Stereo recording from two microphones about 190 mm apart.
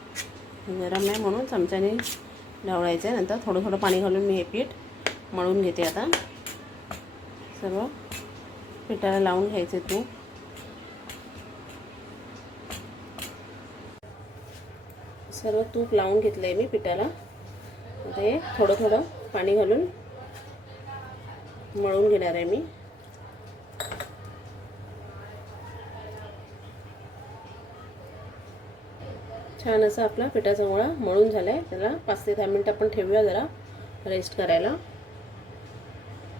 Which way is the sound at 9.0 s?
5° left (ahead or behind).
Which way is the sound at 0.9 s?
10° left (ahead or behind).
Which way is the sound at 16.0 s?
30° left (ahead or behind).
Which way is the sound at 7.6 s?
10° left (ahead or behind).